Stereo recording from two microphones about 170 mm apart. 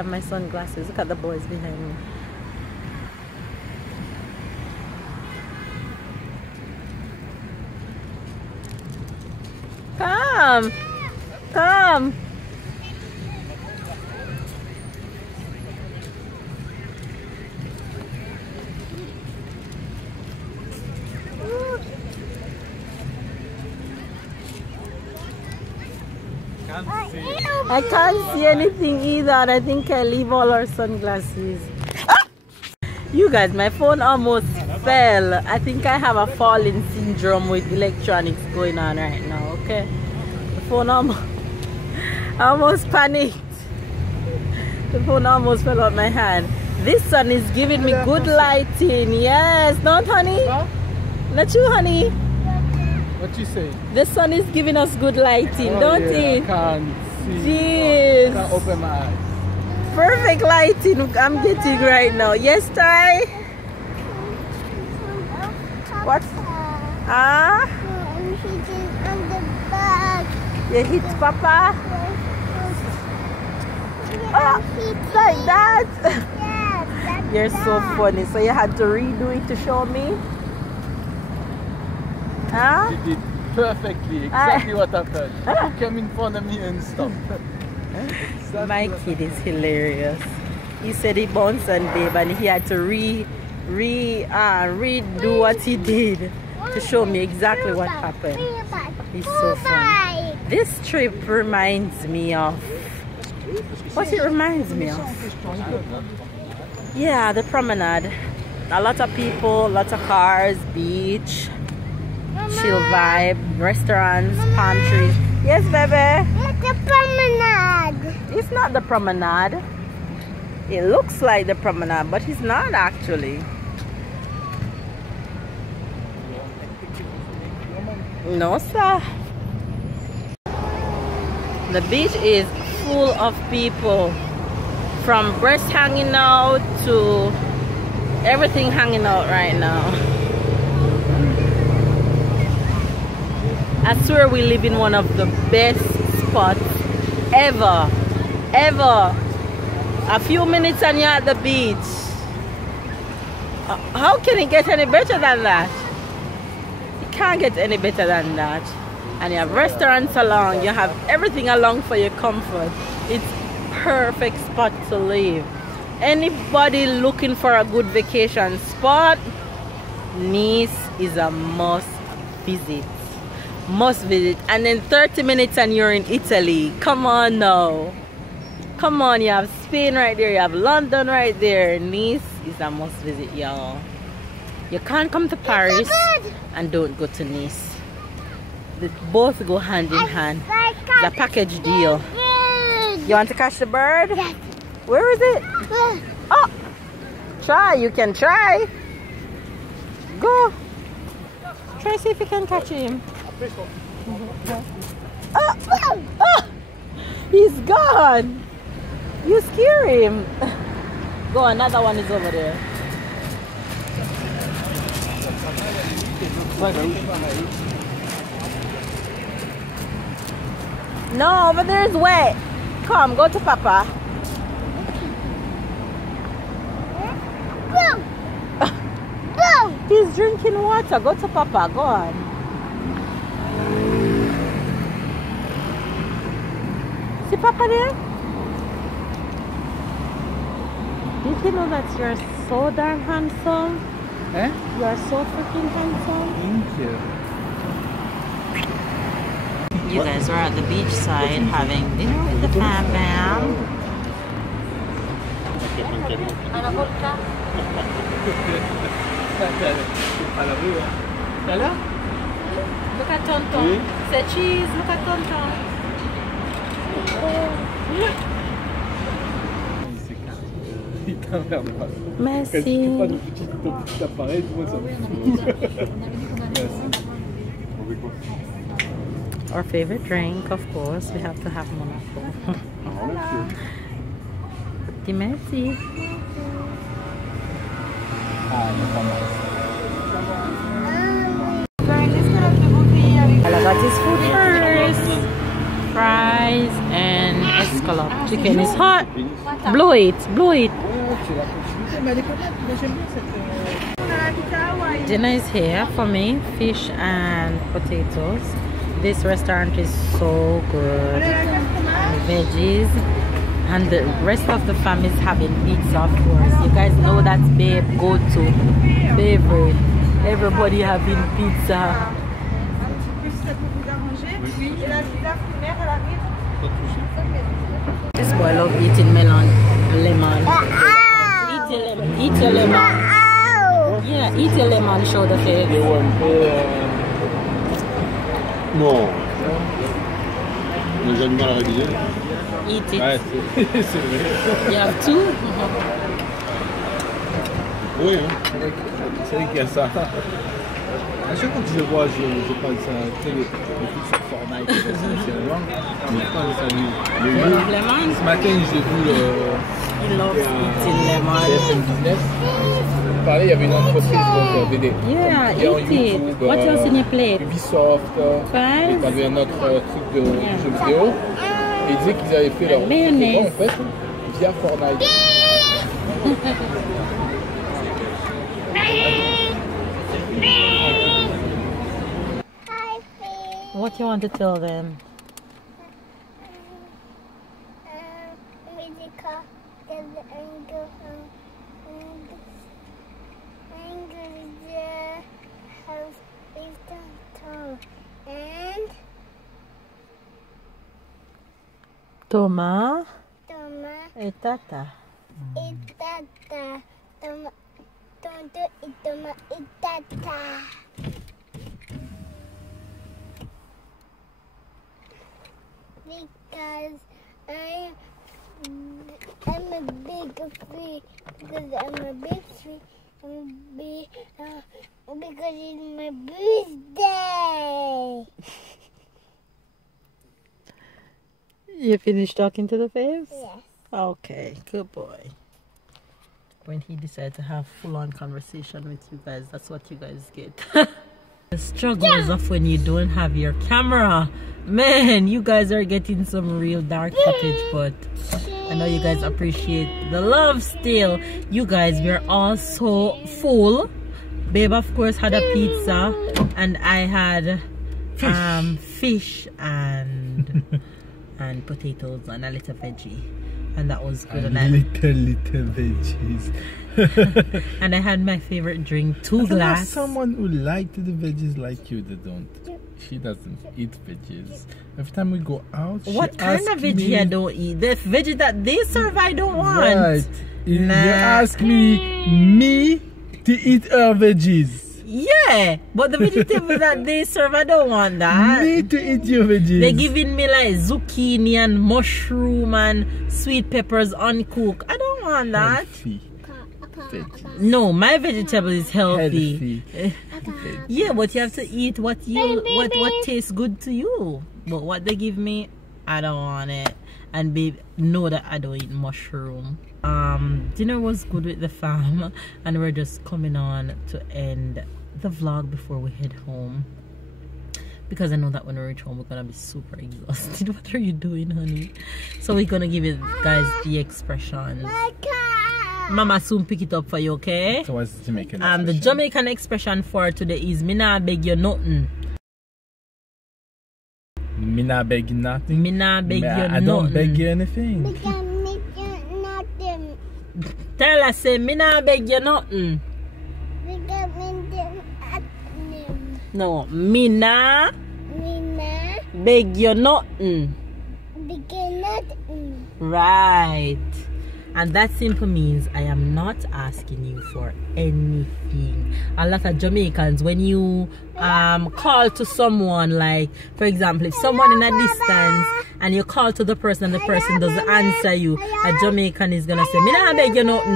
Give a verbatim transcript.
My sunglasses. Look at the boys behind me. Come, come. I can't see anything either, and I think I leave all our sunglasses. Ah! You guys, my phone almost fell. I think I have a falling syndrome with electronics going on right now, okay? The phone almost, I almost panicked. The phone almost fell out my hand. This sun is giving me good lighting. Yes, not honey? Huh? Not you, honey? What you say? The sun is giving us good lighting, oh, don't yeah, it? I can't see. Jeez. I can't open my eyes. Perfect lighting I'm getting right now. Yes, Ty? What? Ah? I'm hitting on the back. You hit Papa? Yes. Oh, like that? Yes. You're that. So funny. So you had to redo it to show me? Huh? You did perfectly, exactly uh, what happened. You came in front of me and stopped. Exactly. My kid is hilarious. He said he bounced on babe and he had to re, re, uh, redo what he did to show me exactly what happened. He's so funny. This trip reminds me of, what it reminds me of? Yeah, the promenade. A lot of people, lots of cars, beach. Chill vibe, restaurants, palm trees. Yes, baby? It's the promenade. It's not the promenade. It looks like the promenade, but it's not actually. No, sir. The beach is full of people. From breasts hanging out to everything hanging out right now. I swear we live in one of the best spots ever, ever. A few minutes and you're at the beach. Uh, how can it get any better than that? It can't get any better than that. And you have restaurants along, you have everything along for your comfort. It's perfect spot to live. Anybody looking for a good vacation spot, Nice is a must visit. Must visit. And then thirty minutes and you're in Italy. Come on now. Come on, you have Spain right there, you have London right there. Nice is a must visit, y'all. You can't come to Paris and don't go to Nice. They both go hand in hand. It's a package deal. You want to catch the bird? Yes. Where is it? Oh, try. You can try. Go. Try see if you can catch him. Oh, oh, oh. He's gone. You scare him. Go, another one is over there. No, over there is wet. Come, go to Papa. He's drinking water. Go to Papa. Go on. See Papa there? Did you know that you're so darn handsome? Eh? You are so freaking handsome. Thank you. You what? guys are at the beach side having dinner with the fam bam. Look at Tonton. Say cheese. Look at Tonton. Merci. Our favorite drink, of course, we have to have Monaco. Merci. Ah, non fa male. I got his food first. Fries and escalope. Chicken is hot. Blow it, blow it. Dinner is here for me. Fish and potatoes. This restaurant is so good. And veggies. And the rest of the family is having pizza, of course. You guys know that's Babe go-to. Favorite. Everybody having pizza. This boy love eating melon, lemon. Eat your lemon, eat your lemon. Yeah, eat your lemon, show the face. Non. Les animaux à réviser. Eat it. Ouais, c'est vrai. You have two? Oui, hein. C'est vrai qu'il y a ça. À chaque fois que je vois, je, je pense à les trucs sur Fortnite, c'est vraiment. Mais je pense à lui. Ce matin, j'ai vu le. Il love eating lemon. B F M Business. Pareil, il y avait une entreprise donc D D. Yeah, eat it. What else in your plate? Ubisoft. Il y avait un autre truc de jeux vidéo. Et ils disaient qu'ils avaient fait leur recrutement en fait via Fortnite. What do you want to tell them? Thomas, Thomas et Tata. Et Tata. Thomas, Tonton et Thomas et Tata. Because I, I'm a big tree. Because I'm a big tree. I'm big, uh, because it's my birthday. You finished talking to the face? Yes. Okay, good boy. When he decided to have full-on conversation with you guys, that's what you guys get. The struggles of when you don't have your camera. Man, you guys are getting some real dark footage, but I know you guys appreciate the love still. You guys, we're all so full. Babe, of course, had a pizza, and I had um, fish and... and potatoes and a little veggie, and that was good. A and little I, little veggies. And I had my favorite drink, two glass. Someone who liked the veggies like you, they don't. She doesn't eat veggies. Every time we go out, what she kind of veggie me, I don't eat? The veggie that they serve, I don't want. Right. Nah. You ask me, me to eat her veggies. Yeah, but the vegetables that they serve, I don't want that. Need to eat your veggies. They're giving me like zucchini and mushroom and sweet peppers uncooked. I don't want that. Healthy. No, my vegetable is healthy. healthy. Yeah, but you have to eat what you what what tastes good to you. But what they give me, I don't want it. And babe, know that I don't eat mushroom. Um, dinner was good with the fam, and we're just coming on to end the vlog before we head home, because I know that when we reach home we're gonna be super exhausted. What are you doing, honey? So we're gonna give you guys the expressions. Mama soon pick it up for you, okay? So what's the Jamaican expression? Um, the Jamaican expression for today is "Me nah beg you nothing." Me nah beg you nothing. Me nah beg me, you I nothing. I don't beg you anything. Me can make you nothing. Tell us, say me nah beg you nothing. Me can make you nothing. No, me nah. Me nah beg you nothing. Beg you nothing. Right. And that simple means I am not asking you for anything. A lot of Jamaicans, when you um, call to someone, like, for example, if someone in a distance and you call to the person and the person doesn't answer you, a Jamaican is going to say, "Me nah beg you nothing."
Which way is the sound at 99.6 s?
15° right (ahead or behind).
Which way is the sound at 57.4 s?
25° left (ahead or behind).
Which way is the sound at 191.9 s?
25° right (ahead or behind).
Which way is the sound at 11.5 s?
10° left (ahead or behind).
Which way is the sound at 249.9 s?
5° right (ahead or behind).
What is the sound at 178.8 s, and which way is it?
Speech, 5° right (ahead or behind).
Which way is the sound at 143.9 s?
10° right (ahead or behind).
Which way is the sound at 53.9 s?
30° left (ahead or behind).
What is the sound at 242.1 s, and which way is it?
Speech, 5° left (ahead or behind).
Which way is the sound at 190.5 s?
15° right (ahead or behind).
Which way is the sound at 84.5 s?
5° right (ahead or behind).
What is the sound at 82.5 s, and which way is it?
Speech, 10° left (ahead or behind).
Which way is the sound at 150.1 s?
5° right (ahead or behind).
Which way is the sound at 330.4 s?
10° right (ahead or behind).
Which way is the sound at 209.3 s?
15° right (ahead or behind).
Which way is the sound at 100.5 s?
10° left (ahead or behind).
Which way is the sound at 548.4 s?
10° left (ahead or behind).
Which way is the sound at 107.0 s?
15° left (ahead or behind).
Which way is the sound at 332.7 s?
20° left (ahead or behind).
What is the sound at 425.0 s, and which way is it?
Speech, 15° left (ahead or behind).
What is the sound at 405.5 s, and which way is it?
A child's voice, 15° left (ahead or behind).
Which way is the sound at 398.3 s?
15° left (ahead or behind).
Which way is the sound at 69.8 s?
10° right (ahead or behind).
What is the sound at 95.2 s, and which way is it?
Speech, 20° left (ahead or behind).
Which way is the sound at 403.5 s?
15° left (ahead or behind).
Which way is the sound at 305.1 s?
Centre (ahead or behind).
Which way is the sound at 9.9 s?
5° left (ahead or behind).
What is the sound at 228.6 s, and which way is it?
Vehicle, 5° right (ahead or behind).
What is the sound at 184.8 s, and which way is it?
Speech, 5° right (ahead or behind).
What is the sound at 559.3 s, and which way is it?
Speech, 25° right (ahead or behind).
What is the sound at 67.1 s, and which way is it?
Speech, 10° left (ahead or behind).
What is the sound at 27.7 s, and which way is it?
A woman's voice, 20° left (ahead or behind).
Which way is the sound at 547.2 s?
25° right (ahead or behind).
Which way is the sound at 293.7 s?
15° right (ahead or behind).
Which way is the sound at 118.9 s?
10° left (ahead or behind).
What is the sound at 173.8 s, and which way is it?
Speech, 5° right (ahead or behind).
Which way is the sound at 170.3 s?
5° right (ahead or behind).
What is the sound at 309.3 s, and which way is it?
Speech, 5° right (ahead or behind).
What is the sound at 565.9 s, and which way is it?
A woman's voice, 20° right (ahead or behind).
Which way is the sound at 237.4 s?
10° left (ahead or behind).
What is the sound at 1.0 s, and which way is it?
Speech, 20° left (ahead or behind).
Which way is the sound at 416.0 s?
15° left (ahead or behind).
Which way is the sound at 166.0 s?
5° right (ahead or behind).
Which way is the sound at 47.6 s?
25° left (ahead or behind).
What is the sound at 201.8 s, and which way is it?
Speech, 15° right (ahead or behind).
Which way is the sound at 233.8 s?
50° left (ahead or behind).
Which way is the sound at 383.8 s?
35° right (ahead or behind).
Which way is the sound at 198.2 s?
Centre (ahead or behind).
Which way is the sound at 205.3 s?
15° right (ahead or behind).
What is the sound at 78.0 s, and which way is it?
Speech, 15° left (ahead or behind).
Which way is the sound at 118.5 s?
10° left (ahead or behind).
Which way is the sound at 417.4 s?
15° left (ahead or behind).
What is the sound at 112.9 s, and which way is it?
Speech, 10° left (ahead or behind).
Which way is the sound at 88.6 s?
10° left (ahead or behind).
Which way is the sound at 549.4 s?
20° right (ahead or behind).